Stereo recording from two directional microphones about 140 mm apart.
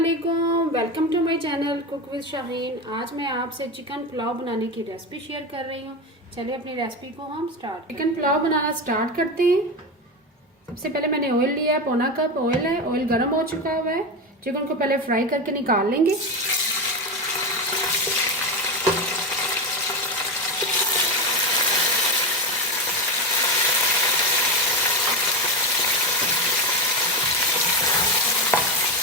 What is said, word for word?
Welcome to my channel cook with Shaheen. आज मैं आपसे चिकन पुलाव बनाने की रेसिपी शेयर कर रही हूँ। चलिए अपनी रेसिपी को हम स्टार्ट चिकन पुलाव बनाना स्टार्ट करते हैं। सबसे पहले मैंने ऑयल लिया है, पौना कप ऑयल है। ऑयल गर्म हो चुका हुआ है। चिकन को पहले फ्राई करके निकाल लेंगे।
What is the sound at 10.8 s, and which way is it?
A woman's voice, 90° right.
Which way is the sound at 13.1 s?
90° right.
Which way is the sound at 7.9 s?
85° right.